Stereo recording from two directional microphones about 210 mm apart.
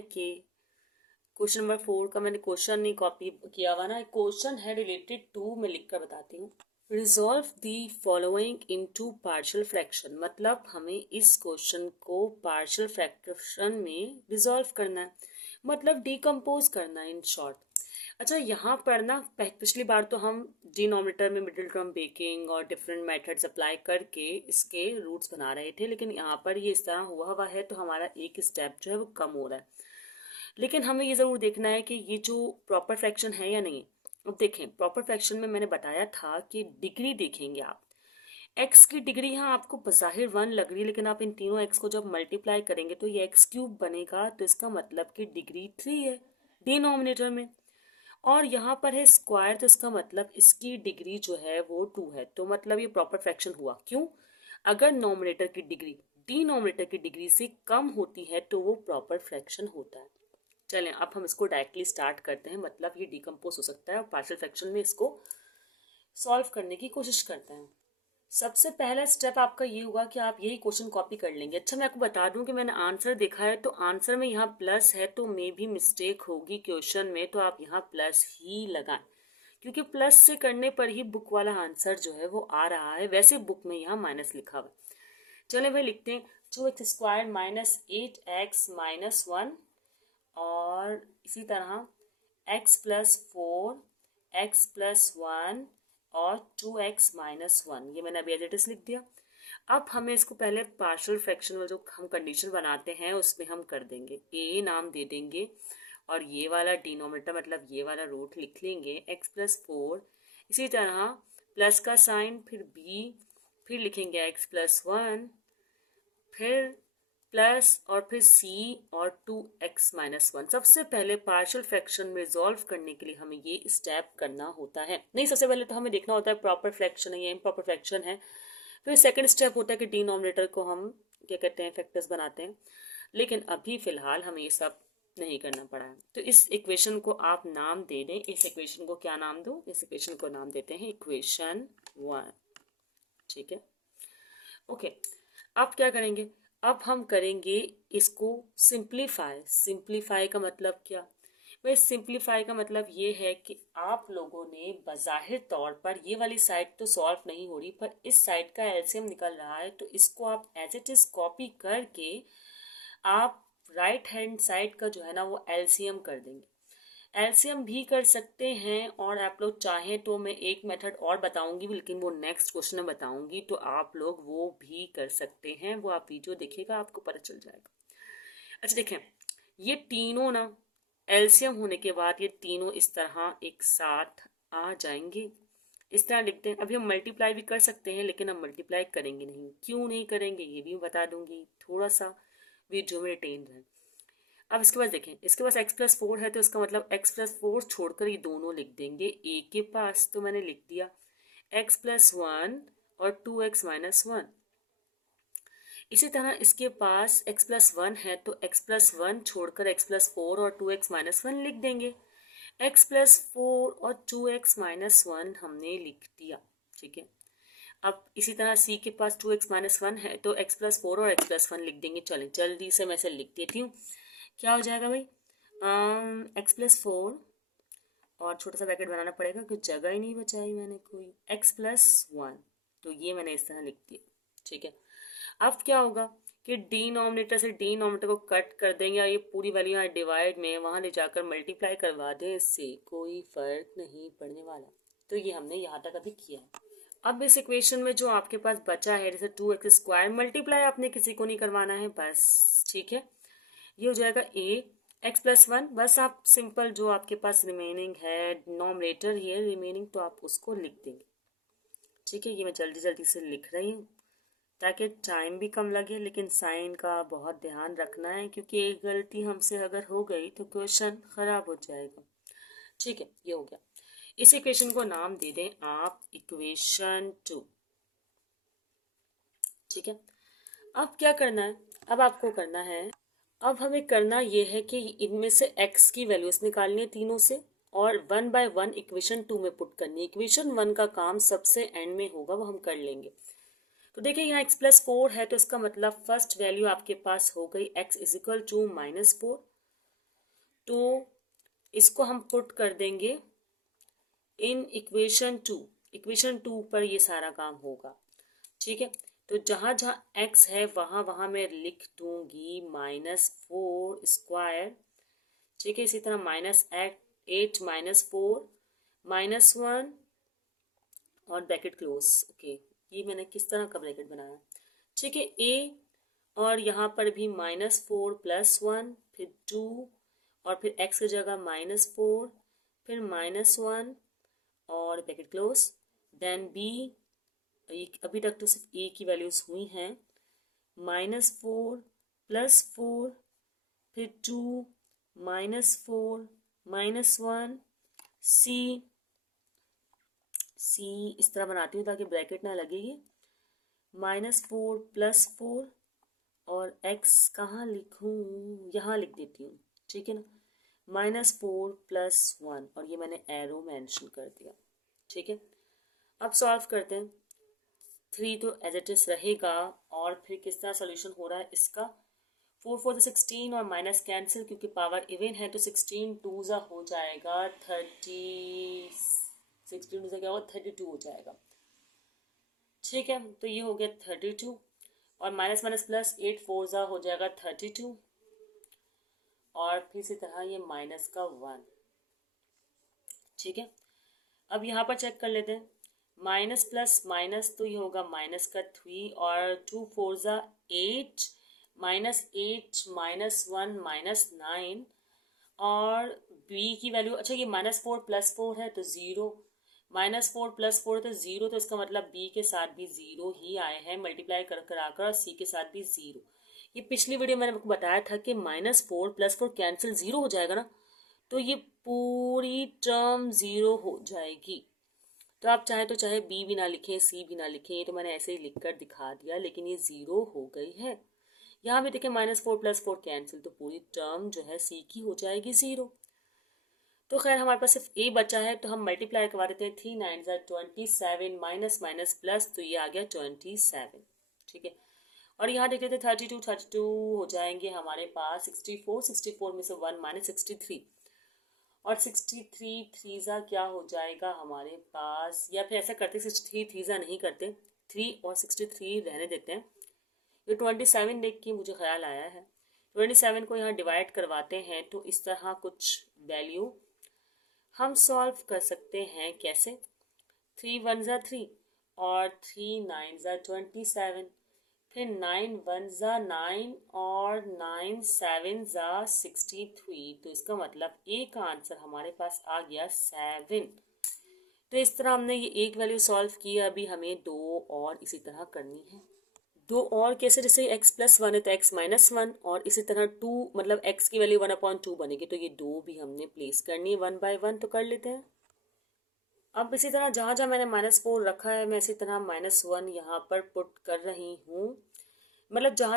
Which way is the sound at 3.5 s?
15° left (ahead or behind).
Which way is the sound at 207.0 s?
50° left (ahead or behind).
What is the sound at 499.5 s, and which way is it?
A woman's voice, 30° left (ahead or behind).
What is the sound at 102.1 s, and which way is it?
Speech, 50° left (ahead or behind).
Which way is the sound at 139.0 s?
60° left (ahead or behind).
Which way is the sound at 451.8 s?
20° left (ahead or behind).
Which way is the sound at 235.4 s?
50° left (ahead or behind).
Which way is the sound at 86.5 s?
15° left (ahead or behind).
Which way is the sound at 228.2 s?
50° left (ahead or behind).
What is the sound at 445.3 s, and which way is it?
A woman's voice, 35° left (ahead or behind).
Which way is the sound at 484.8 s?
30° left (ahead or behind).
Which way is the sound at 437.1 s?
30° left (ahead or behind).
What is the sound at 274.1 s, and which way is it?
Speech, 40° left (ahead or behind).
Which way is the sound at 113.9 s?
45° left (ahead or behind).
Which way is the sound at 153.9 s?
15° left (ahead or behind).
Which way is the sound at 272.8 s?
25° left (ahead or behind).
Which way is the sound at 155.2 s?
40° left (ahead or behind).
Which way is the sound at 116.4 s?
45° left (ahead or behind).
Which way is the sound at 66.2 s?
25° left (ahead or behind).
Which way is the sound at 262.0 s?
40° left (ahead or behind).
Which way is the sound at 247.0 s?
45° left (ahead or behind).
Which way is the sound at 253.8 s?
45° left (ahead or behind).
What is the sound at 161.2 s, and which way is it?
A woman's voice, 35° left (ahead or behind).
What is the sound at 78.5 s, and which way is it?
Speech, 30° left (ahead or behind).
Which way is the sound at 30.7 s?
50° left (ahead or behind).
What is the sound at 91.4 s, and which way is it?
Speech, 35° left (ahead or behind).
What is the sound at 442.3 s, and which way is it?
Speech, 35° left (ahead or behind).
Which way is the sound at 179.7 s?
50° left (ahead or behind).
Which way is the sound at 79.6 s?
50° left (ahead or behind).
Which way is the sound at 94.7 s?
35° left (ahead or behind).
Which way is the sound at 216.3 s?
50° left (ahead or behind).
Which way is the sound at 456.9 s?
35° left (ahead or behind).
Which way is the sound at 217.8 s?
50° left (ahead or behind).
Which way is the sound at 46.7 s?
50° left (ahead or behind).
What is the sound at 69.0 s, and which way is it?
Speech, 35° left (ahead or behind).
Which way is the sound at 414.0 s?
20° left (ahead or behind).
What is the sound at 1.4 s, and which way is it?
Speech, 40° left (ahead or behind).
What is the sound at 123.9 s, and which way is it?
Speech, 30° left (ahead or behind).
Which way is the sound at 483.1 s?
25° left (ahead or behind).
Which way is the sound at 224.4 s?
45° left (ahead or behind).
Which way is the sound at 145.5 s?
50° left (ahead or behind).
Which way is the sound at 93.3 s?
35° left (ahead or behind).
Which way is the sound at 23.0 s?
40° left (ahead or behind).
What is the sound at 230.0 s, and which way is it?
Speech, 50° left (ahead or behind).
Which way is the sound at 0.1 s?
45° left (ahead or behind).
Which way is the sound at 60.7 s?
50° left (ahead or behind).